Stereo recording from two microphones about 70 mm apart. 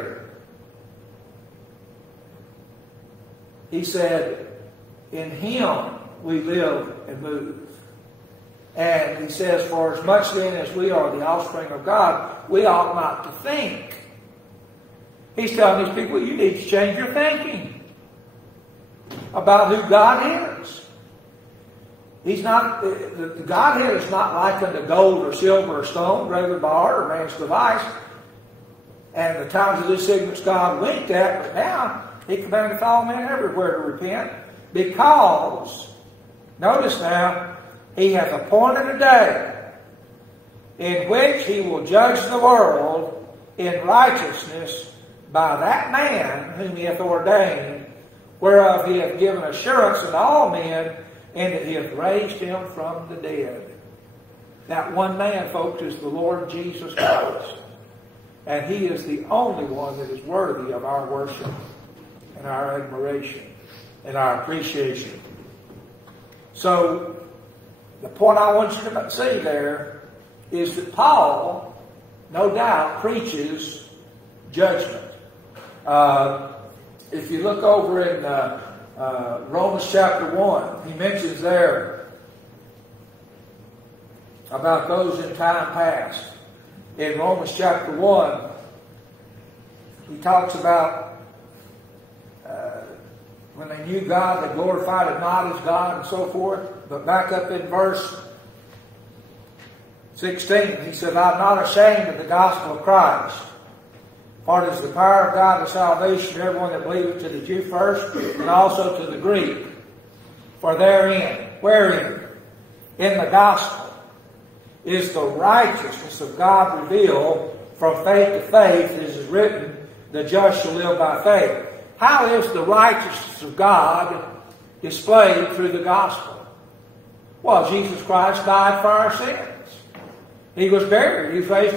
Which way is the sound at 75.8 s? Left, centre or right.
Left.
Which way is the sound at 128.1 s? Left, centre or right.
Left.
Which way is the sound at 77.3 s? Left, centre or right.
Left.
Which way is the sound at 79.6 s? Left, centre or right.
Left.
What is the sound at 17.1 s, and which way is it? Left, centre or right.
A man's voice, left.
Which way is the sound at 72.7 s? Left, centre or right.
Left.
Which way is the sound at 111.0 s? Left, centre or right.
Left.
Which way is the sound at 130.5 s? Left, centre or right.
Left.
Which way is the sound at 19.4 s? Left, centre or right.
Left.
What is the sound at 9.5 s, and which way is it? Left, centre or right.
A man's voice, left.